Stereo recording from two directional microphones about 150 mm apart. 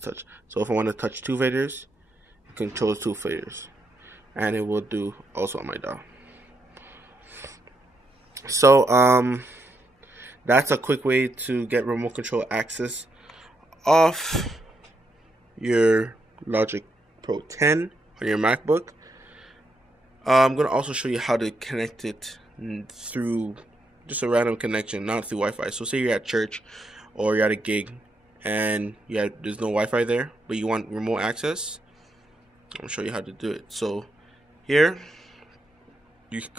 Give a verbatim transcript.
touch. So if I want to touch two faders, it controls two faders, and it will do also on my D A W. So um, that's a quick way to get remote control access off your Logic Pro ten on your MacBook. Uh, I'm going to also show you how to connect it through just a random connection, not through Wi-Fi. So say you're at church or you're at a gig and yeah, there's no Wi-Fi there, but you want remote access. I'm going to show you how to do it. So here, you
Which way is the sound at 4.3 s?
15° right (ahead or behind).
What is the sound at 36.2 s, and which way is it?
Speech, 10° right (ahead or behind).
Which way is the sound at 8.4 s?
20° right (ahead or behind).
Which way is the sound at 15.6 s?
5° right (ahead or behind).